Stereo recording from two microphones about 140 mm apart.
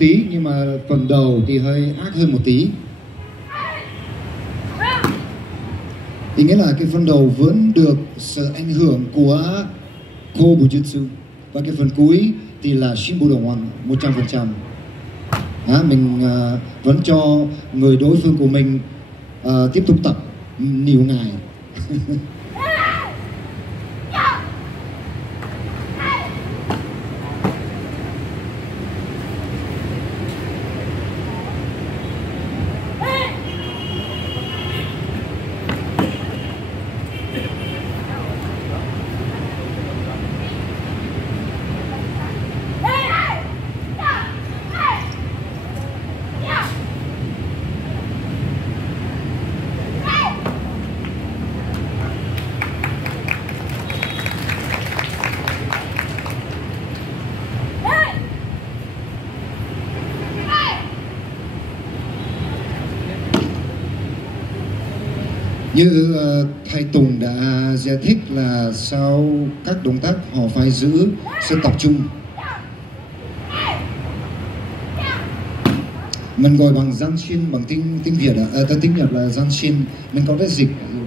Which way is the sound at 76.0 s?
90° right.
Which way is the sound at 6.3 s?
70° right (ahead or behind).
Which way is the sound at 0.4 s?
55° right (ahead or behind).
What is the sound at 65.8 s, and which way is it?
A man's voice, 90° right.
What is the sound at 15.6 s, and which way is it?
Speech, 60° right (ahead or behind).